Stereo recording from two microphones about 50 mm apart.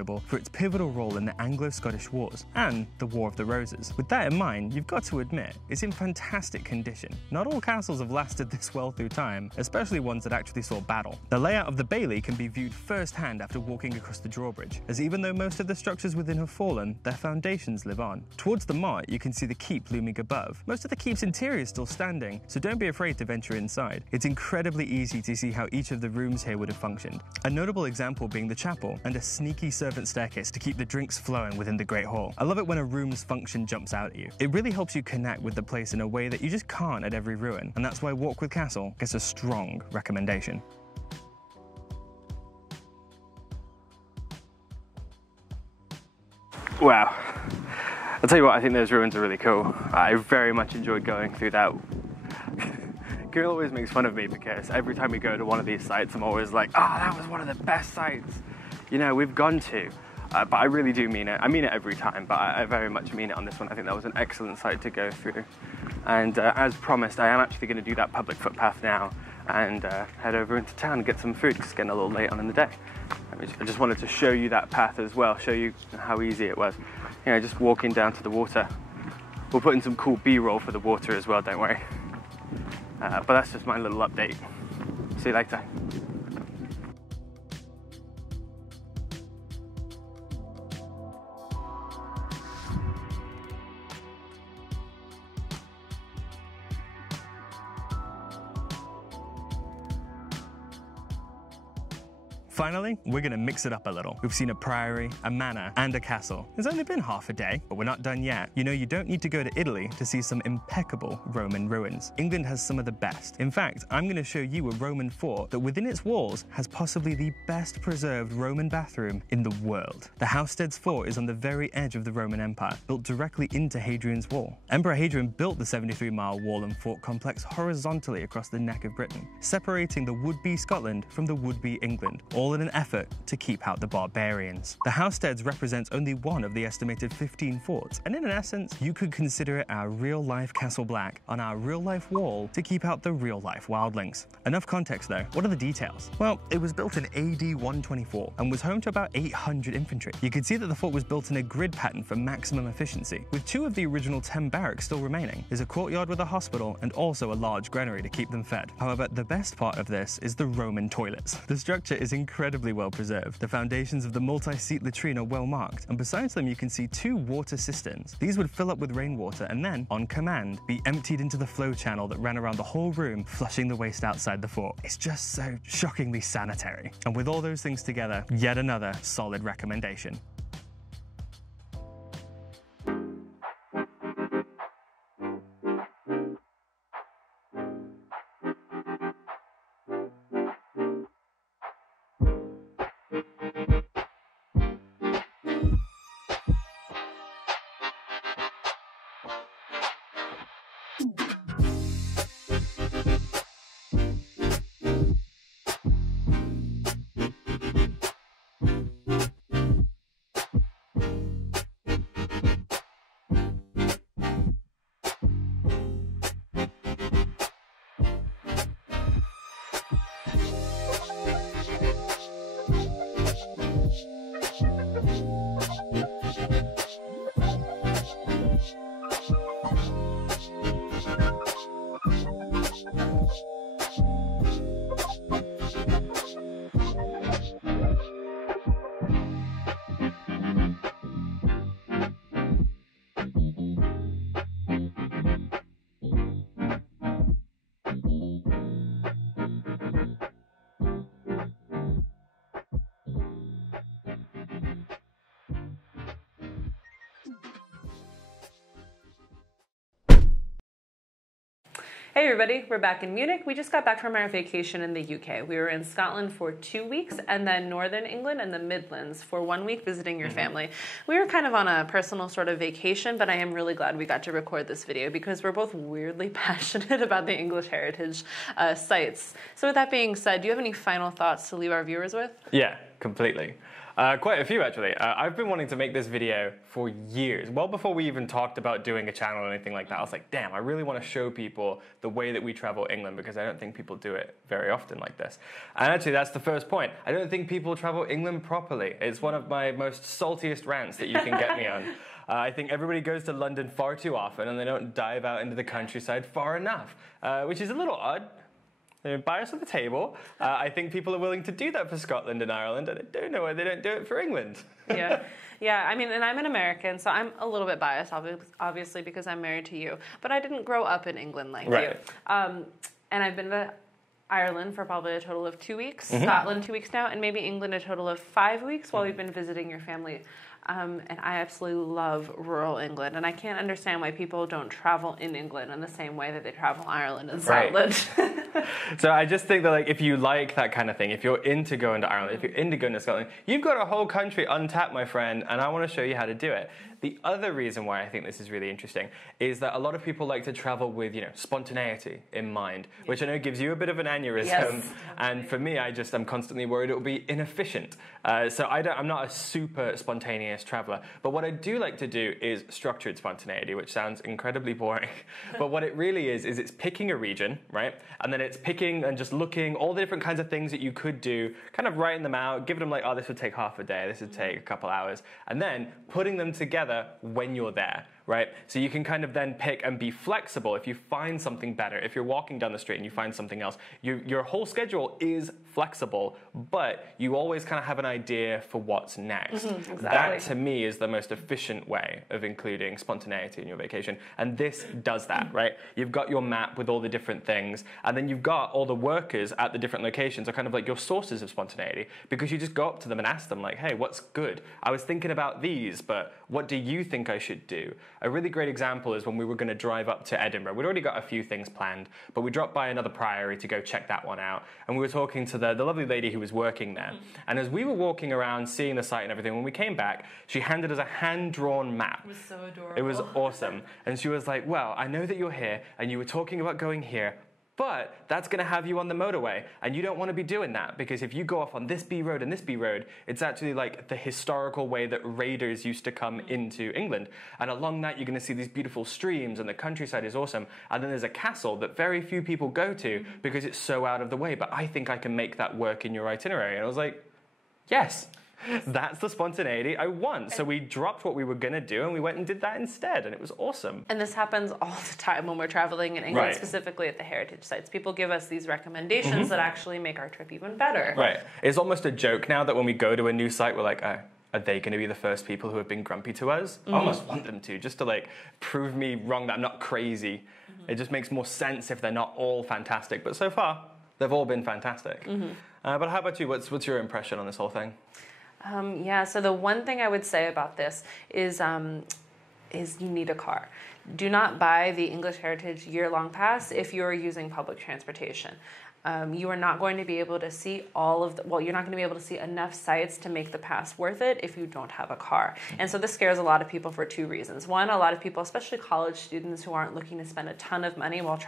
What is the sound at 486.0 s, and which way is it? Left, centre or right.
A woman's voice, centre.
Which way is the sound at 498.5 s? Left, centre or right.
Left.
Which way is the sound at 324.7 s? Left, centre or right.
Left.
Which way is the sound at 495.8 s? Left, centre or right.
Centre.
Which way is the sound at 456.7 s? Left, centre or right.
Centre.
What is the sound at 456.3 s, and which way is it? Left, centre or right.
Speech, centre.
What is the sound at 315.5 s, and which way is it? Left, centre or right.
Speech, centre.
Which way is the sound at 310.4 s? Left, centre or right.
Centre.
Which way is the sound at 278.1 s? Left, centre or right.
Centre.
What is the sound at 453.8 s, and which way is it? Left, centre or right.
Speech, centre.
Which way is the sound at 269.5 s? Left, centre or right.
Centre.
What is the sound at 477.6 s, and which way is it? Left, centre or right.
Speech, centre.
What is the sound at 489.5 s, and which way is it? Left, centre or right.
A woman's voice, centre.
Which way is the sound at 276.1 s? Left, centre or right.
Left.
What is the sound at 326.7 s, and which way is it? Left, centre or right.
Speech, centre.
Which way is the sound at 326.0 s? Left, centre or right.
Centre.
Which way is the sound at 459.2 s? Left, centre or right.
Centre.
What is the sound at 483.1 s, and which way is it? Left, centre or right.
Speech, centre.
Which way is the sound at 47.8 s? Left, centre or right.
Left.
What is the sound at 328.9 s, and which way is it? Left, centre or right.
A woman's voice, left.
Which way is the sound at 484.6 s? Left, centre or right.
Centre.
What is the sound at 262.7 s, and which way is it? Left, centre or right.
Speech, centre.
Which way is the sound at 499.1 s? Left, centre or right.
Centre.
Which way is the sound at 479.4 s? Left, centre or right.
Centre.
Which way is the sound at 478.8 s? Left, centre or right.
Centre.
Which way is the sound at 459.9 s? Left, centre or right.
Left.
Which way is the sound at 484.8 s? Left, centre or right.
Centre.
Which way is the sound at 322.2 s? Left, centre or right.
Left.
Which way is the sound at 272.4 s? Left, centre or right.
Centre.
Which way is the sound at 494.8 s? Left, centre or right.
Centre.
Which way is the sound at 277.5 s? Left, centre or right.
Left.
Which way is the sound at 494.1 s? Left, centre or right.
Centre.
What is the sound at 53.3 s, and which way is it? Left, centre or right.
Speech, left.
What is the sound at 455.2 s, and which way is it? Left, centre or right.
A woman's voice, centre.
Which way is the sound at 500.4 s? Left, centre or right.
Left.